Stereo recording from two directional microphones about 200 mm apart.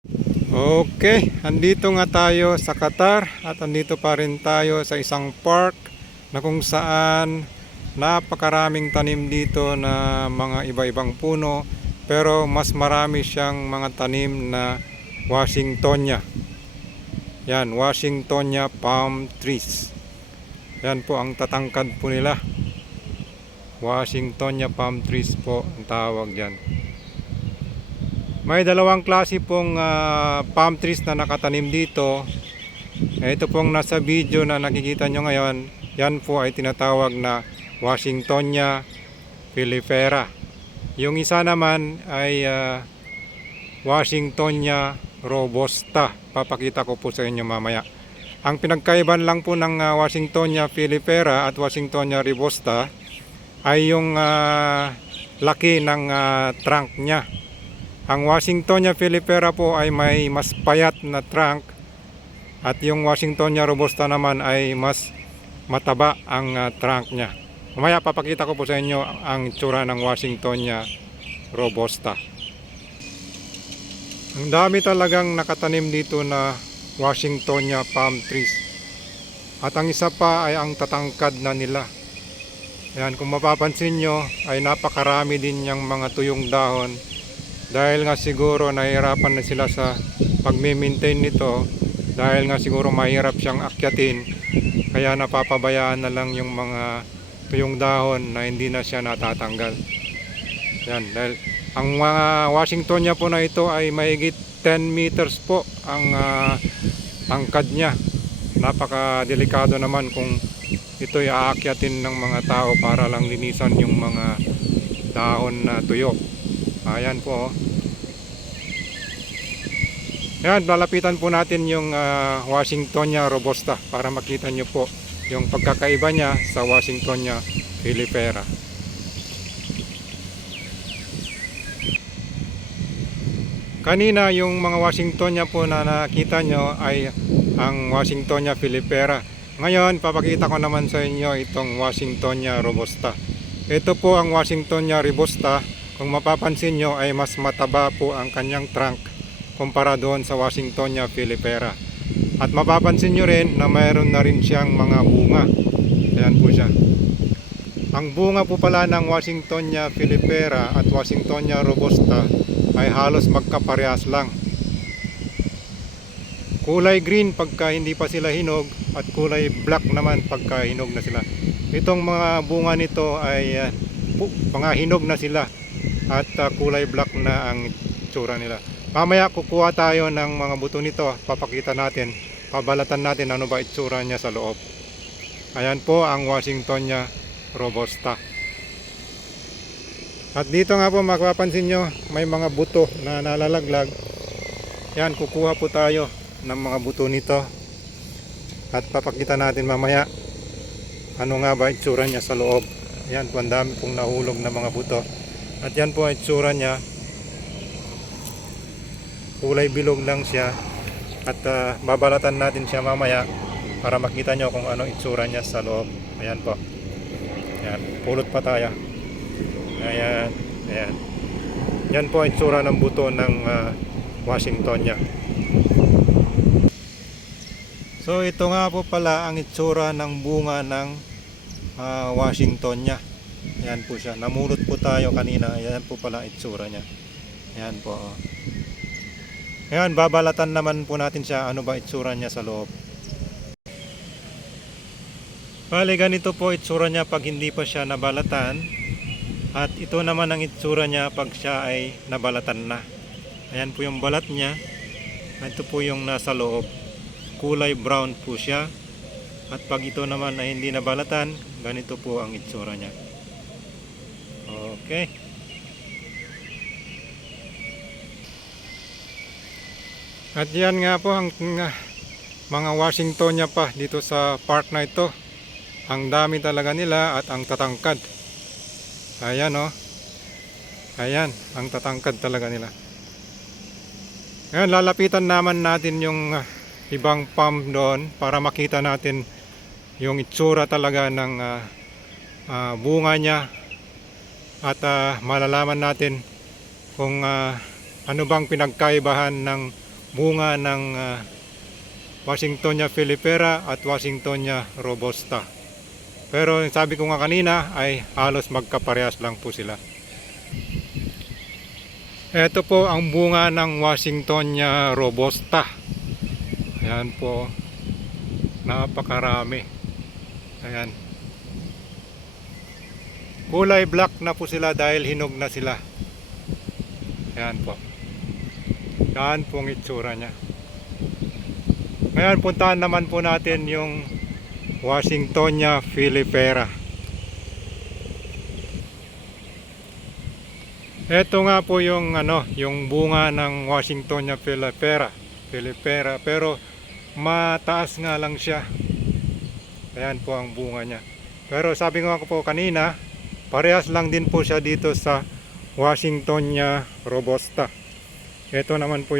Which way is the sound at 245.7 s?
5° left (ahead or behind).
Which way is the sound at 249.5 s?
5° left (ahead or behind).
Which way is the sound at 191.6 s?
5° left (ahead or behind).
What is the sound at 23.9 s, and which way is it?
Speech, 5° left (ahead or behind).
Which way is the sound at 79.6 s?
Centre (ahead or behind).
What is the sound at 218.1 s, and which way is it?
Speech, 5° left (ahead or behind).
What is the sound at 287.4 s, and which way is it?
Speech, 5° left (ahead or behind).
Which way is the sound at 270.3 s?
5° left (ahead or behind).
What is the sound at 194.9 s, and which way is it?
Speech, 5° left (ahead or behind).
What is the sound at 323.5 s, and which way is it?
Speech, 5° left (ahead or behind).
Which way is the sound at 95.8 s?
Centre (ahead or behind).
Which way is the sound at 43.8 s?
10° left (ahead or behind).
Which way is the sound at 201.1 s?
10° left (ahead or behind).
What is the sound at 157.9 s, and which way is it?
Speech, 5° left (ahead or behind).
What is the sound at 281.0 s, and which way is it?
Speech, 5° left (ahead or behind).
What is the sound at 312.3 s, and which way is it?
Speech, 10° left (ahead or behind).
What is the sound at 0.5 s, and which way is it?
Speech, 5° left (ahead or behind).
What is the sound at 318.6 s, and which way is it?
Speech, 5° left (ahead or behind).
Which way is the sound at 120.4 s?
5° left (ahead or behind).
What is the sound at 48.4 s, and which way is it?
Speech, 5° left (ahead or behind).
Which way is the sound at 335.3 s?
10° left (ahead or behind).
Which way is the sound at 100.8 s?
5° left (ahead or behind).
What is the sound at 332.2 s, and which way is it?
Speech, 10° left (ahead or behind).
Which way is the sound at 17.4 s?
10° left (ahead or behind).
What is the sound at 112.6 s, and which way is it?
Speech, 10° left (ahead or behind).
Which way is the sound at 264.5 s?
Centre (ahead or behind).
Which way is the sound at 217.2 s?
40° right (ahead or behind).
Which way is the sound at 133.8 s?
5° left (ahead or behind).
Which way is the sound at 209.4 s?
10° left (ahead or behind).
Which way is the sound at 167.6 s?
5° left (ahead or behind).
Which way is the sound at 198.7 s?
15° left (ahead or behind).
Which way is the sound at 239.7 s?
Centre (ahead or behind).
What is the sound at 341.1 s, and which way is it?
Speech, 5° left (ahead or behind).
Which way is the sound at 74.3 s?
5° left (ahead or behind).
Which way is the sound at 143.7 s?
Centre (ahead or behind).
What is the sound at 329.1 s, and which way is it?
Speech, 10° left (ahead or behind).